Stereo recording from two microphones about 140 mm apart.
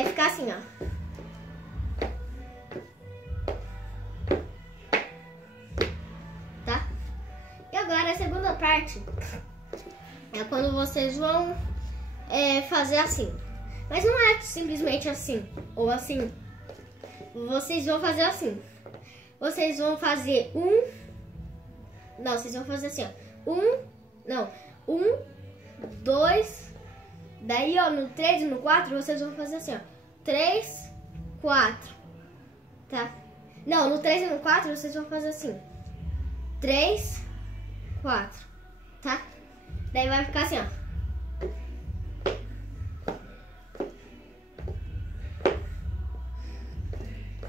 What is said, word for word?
Vai ficar assim, ó. Tá? E agora a segunda parte é quando vocês vão é, fazer assim. Mas não é simplesmente assim ou assim. Vocês vão fazer assim. Vocês vão fazer um... Não, vocês vão fazer assim, ó. Um... Não. Um, dois... Daí, ó, no três e no quatro, vocês vão fazer assim, ó. Três, quatro. Tá? Não, no três e no quatro, vocês vão fazer assim. Três, quatro. Tá? Daí vai ficar assim, ó.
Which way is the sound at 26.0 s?
15° left (ahead or behind).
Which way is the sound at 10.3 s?
25° left (ahead or behind).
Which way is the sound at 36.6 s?
15° left (ahead or behind).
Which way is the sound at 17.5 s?
15° left (ahead or behind).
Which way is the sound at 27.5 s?
15° left (ahead or behind).